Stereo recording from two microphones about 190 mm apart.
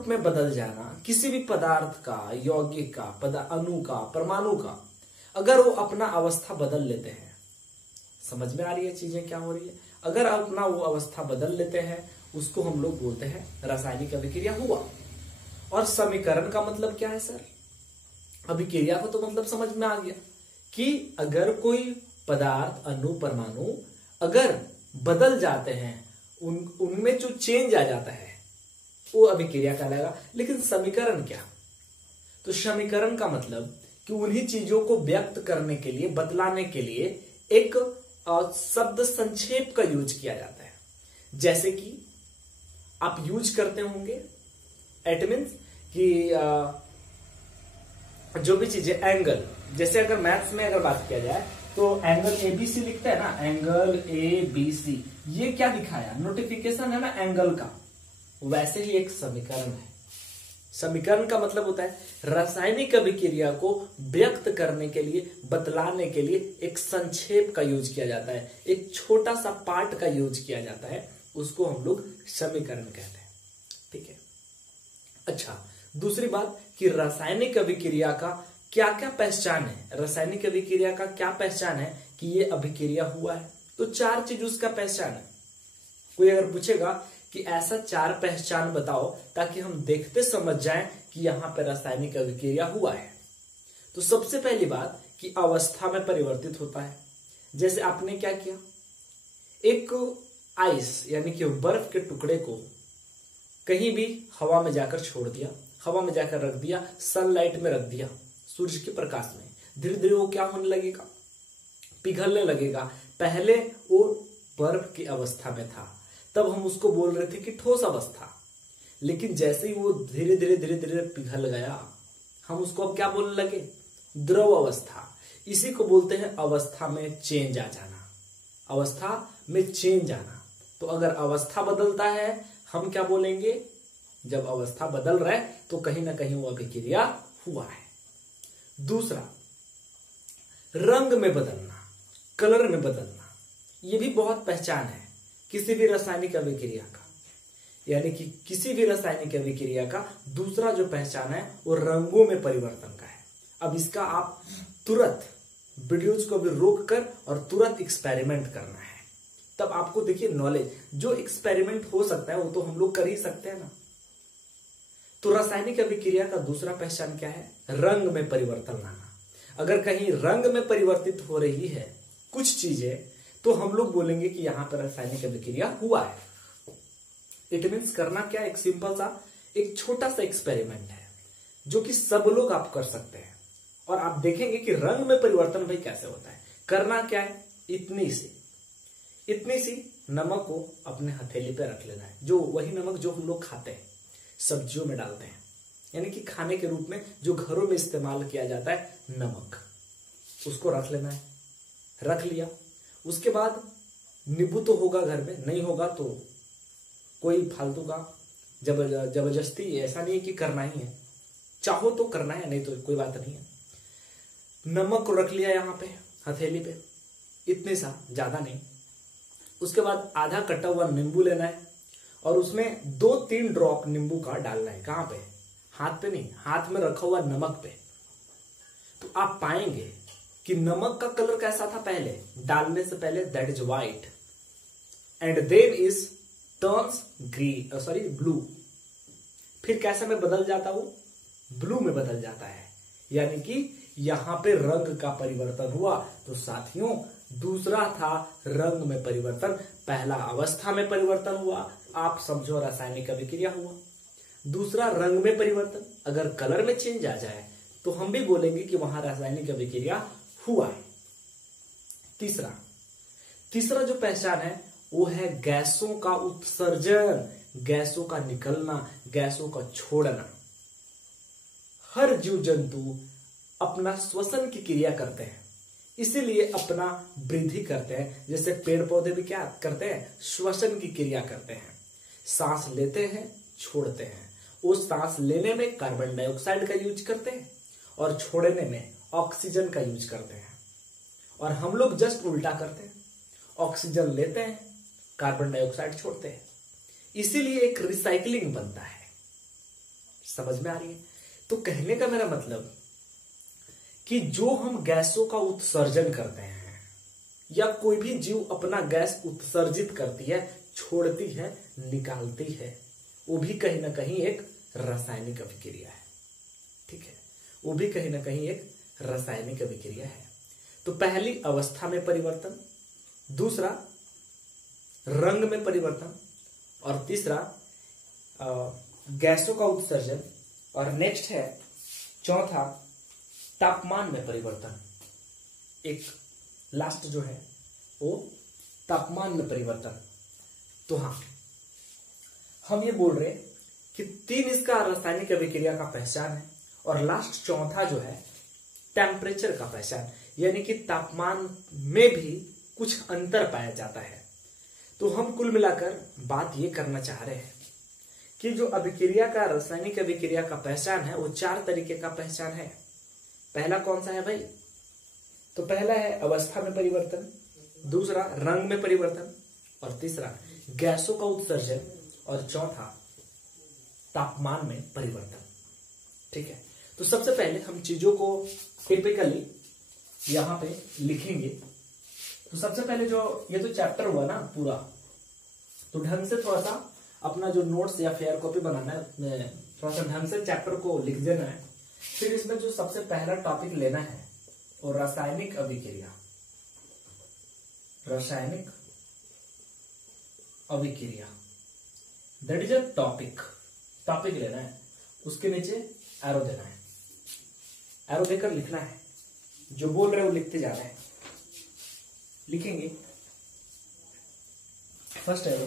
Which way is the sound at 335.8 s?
5° left (ahead or behind).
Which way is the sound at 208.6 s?
Centre (ahead or behind).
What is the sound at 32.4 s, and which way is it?
Speech, 5° left (ahead or behind).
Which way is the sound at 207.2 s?
Centre (ahead or behind).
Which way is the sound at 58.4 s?
5° right (ahead or behind).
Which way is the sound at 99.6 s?
Centre (ahead or behind).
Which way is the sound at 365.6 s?
10° left (ahead or behind).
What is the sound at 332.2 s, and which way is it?
Speech, 40° left (ahead or behind).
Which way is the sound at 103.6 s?
Centre (ahead or behind).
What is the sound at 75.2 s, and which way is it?
Speech, centre (ahead or behind).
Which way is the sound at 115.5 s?
Centre (ahead or behind).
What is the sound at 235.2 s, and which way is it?
Speech, centre (ahead or behind).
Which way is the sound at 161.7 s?
Centre (ahead or behind).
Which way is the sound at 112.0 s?
Centre (ahead or behind).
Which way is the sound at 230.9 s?
Centre (ahead or behind).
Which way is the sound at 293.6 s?
5° left (ahead or behind).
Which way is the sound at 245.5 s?
10° left (ahead or behind).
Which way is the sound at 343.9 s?
5° left (ahead or behind).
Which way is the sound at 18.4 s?
Centre (ahead or behind).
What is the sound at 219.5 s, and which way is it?
Speech, centre (ahead or behind).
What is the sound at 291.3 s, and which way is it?
Speech, 5° left (ahead or behind).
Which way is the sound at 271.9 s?
5° left (ahead or behind).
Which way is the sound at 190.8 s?
Centre (ahead or behind).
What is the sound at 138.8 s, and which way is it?
Speech, centre (ahead or behind).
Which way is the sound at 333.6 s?
40° left (ahead or behind).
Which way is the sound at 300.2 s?
Centre (ahead or behind).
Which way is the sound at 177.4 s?
10° left (ahead or behind).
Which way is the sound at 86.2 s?
Centre (ahead or behind).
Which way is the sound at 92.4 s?
Centre (ahead or behind).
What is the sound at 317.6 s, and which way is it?
Speech, centre (ahead or behind).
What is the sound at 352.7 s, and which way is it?
Speech, 5° left (ahead or behind).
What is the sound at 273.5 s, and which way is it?
A man's voice, 5° left (ahead or behind).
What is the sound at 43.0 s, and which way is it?
Speech, centre (ahead or behind).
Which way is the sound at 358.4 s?
5° left (ahead or behind).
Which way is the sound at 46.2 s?
Centre (ahead or behind).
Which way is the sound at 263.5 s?
5° left (ahead or behind).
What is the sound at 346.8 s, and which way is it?
Speech, 15° left (ahead or behind).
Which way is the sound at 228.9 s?
Centre (ahead or behind).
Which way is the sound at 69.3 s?
Centre (ahead or behind).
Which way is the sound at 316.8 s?
Centre (ahead or behind).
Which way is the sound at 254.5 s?
Centre (ahead or behind).